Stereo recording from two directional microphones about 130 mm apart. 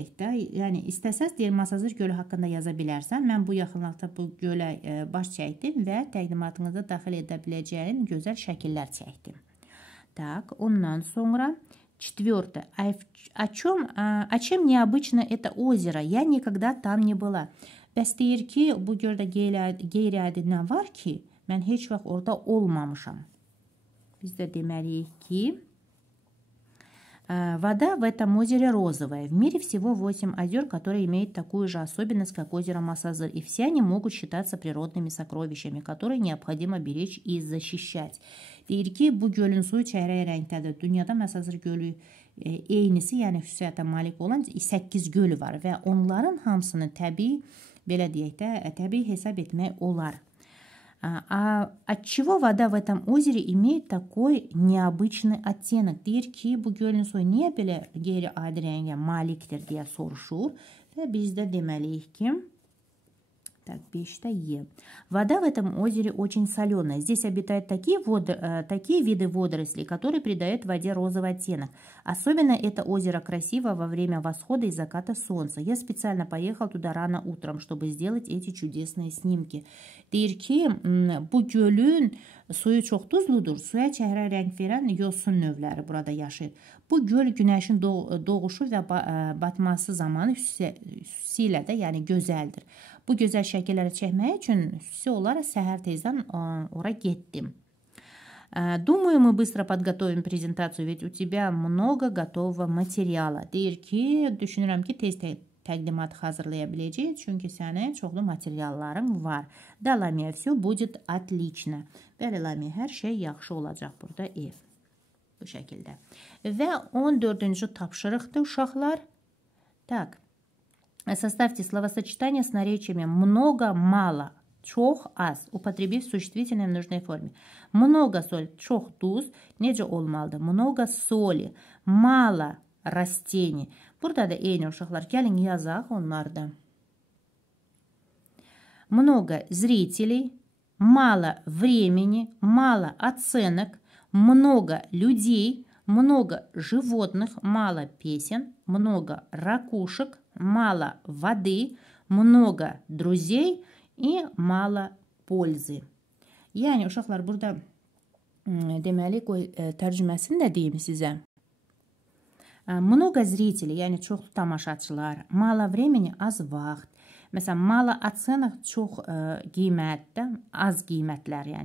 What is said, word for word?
Yəni istəsəz deyir Masazır gölü haqqında yaza bilərsən. Mən bu yaxınlıqda bu gölə baş çəkdim və təqdimatınızda daxil edə biləcəyin gözəl şəkillər çəkdim. Так, ondan sonra четвертое. О чем, о чем необычно это озеро? Я никогда там не была. Bəs deyir ki, bu göldə qeyri-adi nə var ki, mən heç vaxt orada olmamışam. Biz də deməliyik ki, вода в этом озере розовая. В мире всего восемь озер, которые имеют такую же особенность, как озеро Масазыр. И все они могут считаться природными сокровищами, которые необходимо беречь и защищать. Deyir ki, bu gölün suyu çəhrəy rəngdədir. Dünyada Masazır gölü eynisi, yəni xüsusiyyətə malik olan səkkiz gölü var və onların hamısını təbii, belə deyək də, təbii hesab etmək olar. А от чего вода в этом озере имеет такой необычный оттенок? Deyir ki, bu gölün suyu niyə belə qeyri-adi rəngə malikdir deyə soruşur və biz də deməliyik ki, так, beşdə E. Вода в этом озере очень соленая. Здесь обитают такие, вод... такие виды водорослей, которые придают воде розовый оттенок. Особенно это озеро красиво во время восхода и заката солнца. Я специально поехал туда рано утром, чтобы сделать эти чудесные снимки. Deyir ki, bu gölün suyu çox duzludur. Suya çəhrə rəng verən yosun növləri burada yaşayır. Bu göl günəşin doğuşu və batması zamanı xüsusilə də yəni gözəldir. Bu gözəl şəkilləri çəkmək üçün xüsusi olaraq səhər tezdən ora getdim. Думаю, мы быстро подготовим презентацию, ведь у тебя много готового материала. Deyir ki, düşünürəm ki, tez təqdimatı hazırlaya biləcəyik, çünki sənin çoxlu materialların var. Да, Lamia, все будет отлично. Bəli, Lamia, hər şey yaxşı olacaq burada ev. Bu şəkildə. Və on dördüncü tapşırıqdır, uşaqlar. Так, составьте словосочетание с наречиями много, мало, çox, az. Употребив существительное в нужной форме. Много соль, çox duz. Necə olmalıdır? Много соли, мало растений. Burada da eyni uşaqlar. Gəlin yazaq onlarda. Много зрителей, мало времени, мало оценок, много людей, много животных, мало песен, много ракушек, мало воды, много друзей и mala polzi. Yəni, uşaqlar, burada deməli, qoy tərcüməsini də deyim sizə. Много зрителей, yəni çoxlu tamaşaçılar, mala времени, az vaxt. Məsələn, mala ocenak çox qiymətdə, az qiymətlər, yəni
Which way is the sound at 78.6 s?
40° right (ahead or behind).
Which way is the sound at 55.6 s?
40° right (ahead or behind).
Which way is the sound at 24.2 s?
15° left (ahead or behind).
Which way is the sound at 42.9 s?
90° right.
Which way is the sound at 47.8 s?
75° right (ahead or behind).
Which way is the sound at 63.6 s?
20° left (ahead or behind).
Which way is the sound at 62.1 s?
15° left (ahead or behind).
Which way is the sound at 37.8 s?
25° right (ahead or behind).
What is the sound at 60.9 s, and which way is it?
Speech, 40° right (ahead or behind).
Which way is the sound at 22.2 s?
25° right (ahead or behind).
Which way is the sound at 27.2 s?
Centre (ahead or behind).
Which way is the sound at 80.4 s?
40° right (ahead or behind).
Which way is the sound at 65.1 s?
Centre (ahead or behind).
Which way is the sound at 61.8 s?
Centre (ahead or behind).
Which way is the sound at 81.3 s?
70° right (ahead or behind).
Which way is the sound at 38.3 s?
45° right (ahead or behind).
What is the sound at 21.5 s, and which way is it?
Speech, 45° right (ahead or behind).